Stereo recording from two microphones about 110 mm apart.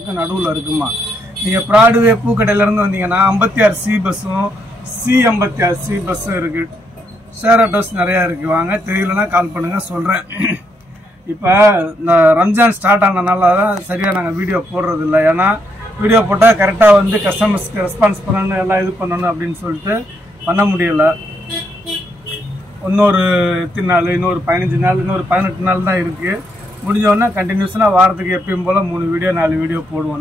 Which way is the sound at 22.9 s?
15° right (ahead or behind).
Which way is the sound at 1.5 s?
15° right (ahead or behind).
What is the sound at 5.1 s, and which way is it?
A man's voice, 20° right (ahead or behind).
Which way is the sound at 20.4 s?
20° right (ahead or behind).